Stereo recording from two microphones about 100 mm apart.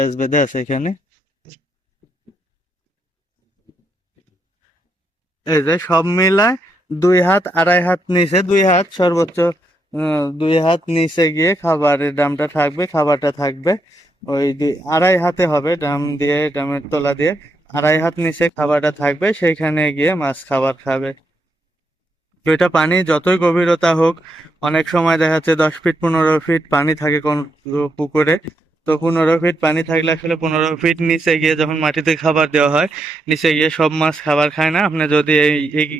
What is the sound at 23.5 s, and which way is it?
Speech, 5° left (ahead or behind).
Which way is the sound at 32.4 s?
10° right (ahead or behind).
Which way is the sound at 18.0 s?
25° left (ahead or behind).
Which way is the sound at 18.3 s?
15° left (ahead or behind).